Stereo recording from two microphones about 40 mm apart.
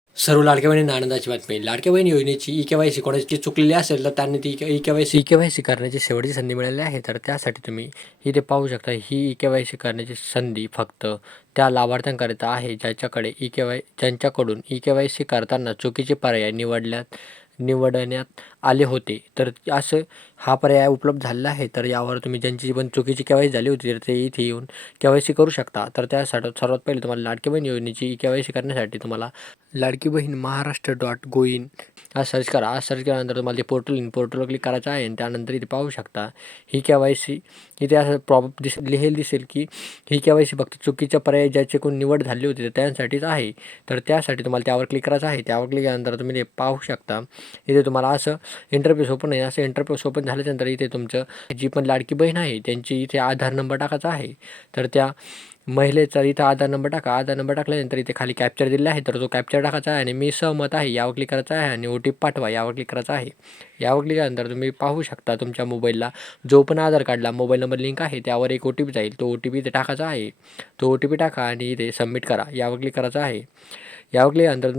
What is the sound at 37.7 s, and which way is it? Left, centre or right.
Speech, left.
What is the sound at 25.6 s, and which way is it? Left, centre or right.
Speech, left.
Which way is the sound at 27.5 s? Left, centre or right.
Left.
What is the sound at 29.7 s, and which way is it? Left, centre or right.
Speech, left.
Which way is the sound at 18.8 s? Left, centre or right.
Left.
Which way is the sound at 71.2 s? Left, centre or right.
Left.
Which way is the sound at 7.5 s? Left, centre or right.
Left.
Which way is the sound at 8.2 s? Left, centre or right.
Left.